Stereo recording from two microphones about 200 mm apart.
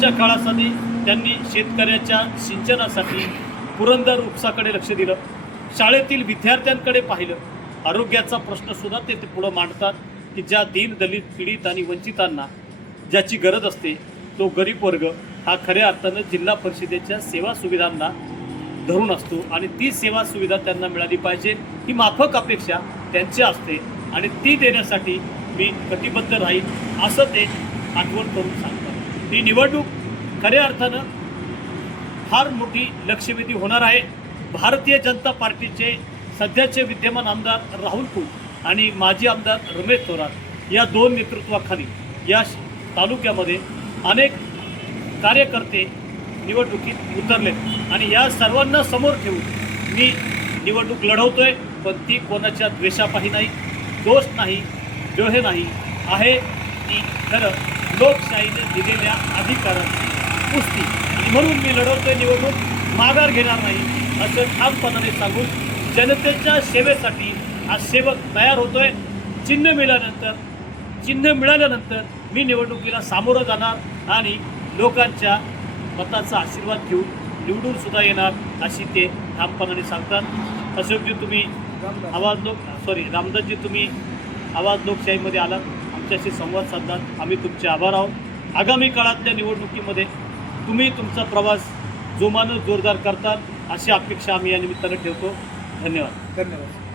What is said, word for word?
च्या काळासाठी त्यांनी शेतकऱ्याच्या सिंचनासाठी पुरंदर उपसाकडे लक्ष दिलं, शाळेतील विद्यार्थ्यांकडे पाहिलं, आरोग्याचा प्रश्नसुद्धा ते पुढं मांडतात की ज्या दीन दलित पीडित आणि वंचितांना ज्याची गरज असते तो गरीब वर्ग हा खऱ्या अर्थानं जिल्हा परिषदेच्या सेवा सुविधांना धरून असतो आणि ती सेवा सुविधा त्यांना मिळाली पाहिजे ही माफक अपेक्षा त्यांची असते आणि ती देण्यासाठी मी कटिबद्ध राहील असं ते आठवण करून सांगतात। ही निवडणूक खऱ्या अर्थानं फार मोठी लक्षवेधी होणार आहे। भारतीय जनता पार्टीचे सध्याचे विद्यमान आमदार राहुल कुल आणि माजी आमदार रमेश थोरात या दोन नेतृत्वाखाली या तालुक्यामध्ये अनेक कार्यकर्ते निवडणुकीत उतरले आणि या सर्वांना समोर ठेवून मी निवडणूक लढवतोय, पण ती कोणाच्या द्वेषापायी नाही, दोष नाही, द्रोह नाही आहे, ती खरं लोकशाहीने दिलेल्या अधिकारांची पुष्टी आणि म्हणून मी लढवतोय, निवडणूक माघार घेणार नाही असं ठामपणाने सांगून जनतेच्या सेवेसाठी हा सेवक तयार होतोय। चिन्ह मिळाल्यानंतर चिन्ह मिळाल्यानंतर मी निवडणुकीला सामोरं जाणार आणि लोकांच्या मताचा आशीर्वाद घेऊन निवडून सुद्धा येणार अशी ते ठामपणाने सांगतात। अशोकजी तुम्ही आवाज लोक सॉरी रामदासजी तुम्ही आवाज लोकशाहीमध्ये आलात, आमच्याशी संवाद साधलात, आम्ही तुमचे आभार आहोत। आगामी काळातल्या निवडणुकीमध्ये तुम्ही तुमचा प्रवास जोमानं जोरदार करतात अशी अपेक्षा आम्ही या निमित्तानं ठेवतो। धन्यवाद। धन्यवाद।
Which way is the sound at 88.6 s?
35° left (ahead or behind).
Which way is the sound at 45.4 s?
40° left (ahead or behind).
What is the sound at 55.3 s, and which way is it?
A man's voice, 40° left (ahead or behind).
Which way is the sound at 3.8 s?
45° left (ahead or behind).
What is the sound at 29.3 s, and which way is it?
Speech, 40° left (ahead or behind).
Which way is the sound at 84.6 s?
35° left (ahead or behind).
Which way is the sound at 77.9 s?
35° left (ahead or behind).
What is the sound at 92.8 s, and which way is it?
Speech, 40° left (ahead or behind).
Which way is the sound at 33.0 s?
40° left (ahead or behind).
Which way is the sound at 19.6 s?
45° left (ahead or behind).